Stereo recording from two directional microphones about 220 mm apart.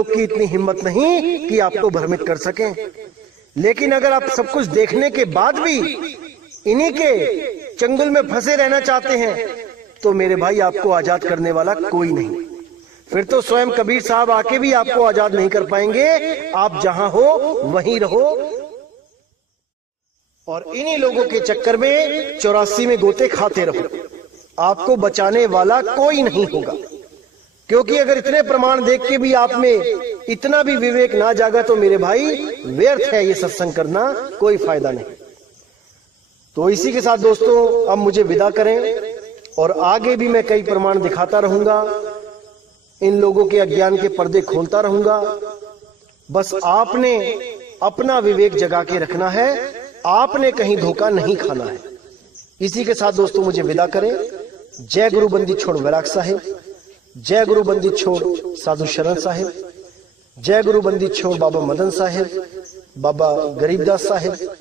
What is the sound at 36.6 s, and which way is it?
A man's voice, 15° right (ahead or behind).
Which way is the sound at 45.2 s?
40° right (ahead or behind).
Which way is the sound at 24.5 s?
15° right (ahead or behind).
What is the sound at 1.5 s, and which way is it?
A man's voice, 15° right (ahead or behind).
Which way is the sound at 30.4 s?
15° right (ahead or behind).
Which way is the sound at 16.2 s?
40° right (ahead or behind).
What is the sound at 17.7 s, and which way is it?
A man's voice, 20° right (ahead or behind).